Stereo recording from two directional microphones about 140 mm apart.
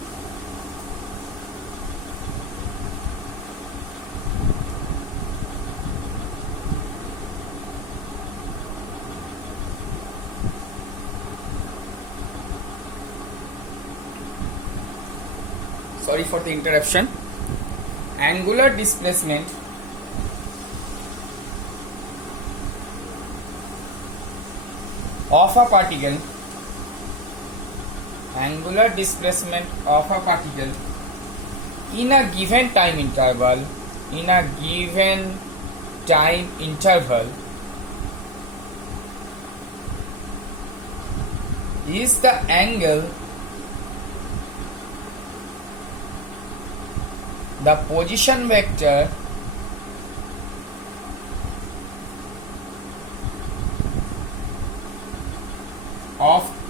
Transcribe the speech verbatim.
Sorry for the interruption. Angular displacement of a particle angular displacement of a particle in a given time interval in a given time interval is the angle the position vector of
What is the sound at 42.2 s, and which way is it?
A woman's voice, 65° right (ahead or behind).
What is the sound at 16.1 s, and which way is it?
Speech, 70° right (ahead or behind).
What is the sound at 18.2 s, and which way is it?
Speech, 80° right.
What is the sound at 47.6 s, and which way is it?
Speech, 60° right (ahead or behind).